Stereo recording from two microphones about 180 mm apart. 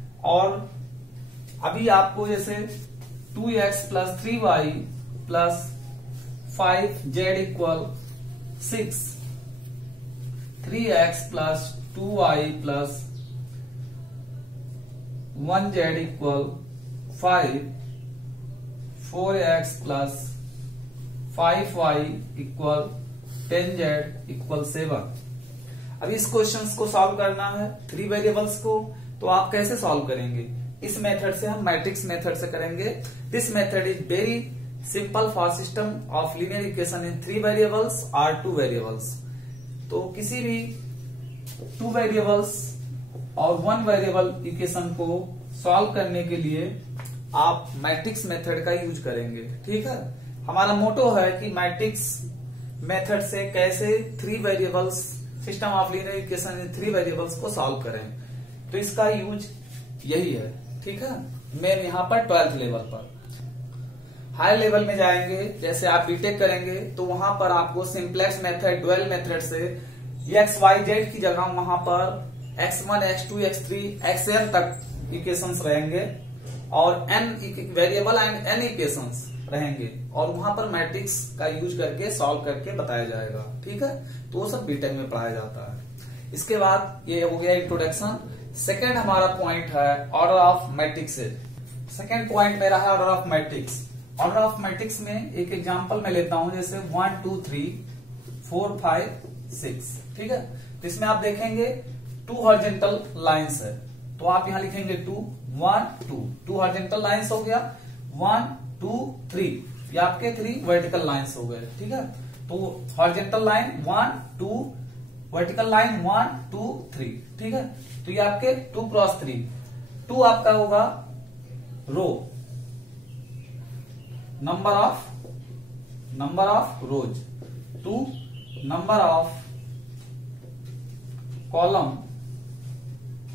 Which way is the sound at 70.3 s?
10° left (ahead or behind).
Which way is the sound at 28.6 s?
10° left (ahead or behind).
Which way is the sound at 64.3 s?
20° left (ahead or behind).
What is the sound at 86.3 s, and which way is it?
Speech, 20° left (ahead or behind).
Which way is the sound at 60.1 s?
25° left (ahead or behind).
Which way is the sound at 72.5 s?
20° left (ahead or behind).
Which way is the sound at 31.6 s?
20° left (ahead or behind).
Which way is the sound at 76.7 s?
15° left (ahead or behind).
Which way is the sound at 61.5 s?
20° left (ahead or behind).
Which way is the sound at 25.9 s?
15° left (ahead or behind).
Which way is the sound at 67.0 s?
20° left (ahead or behind).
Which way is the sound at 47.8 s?
20° left (ahead or behind).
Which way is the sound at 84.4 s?
20° left (ahead or behind).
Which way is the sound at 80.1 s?
15° left (ahead or behind).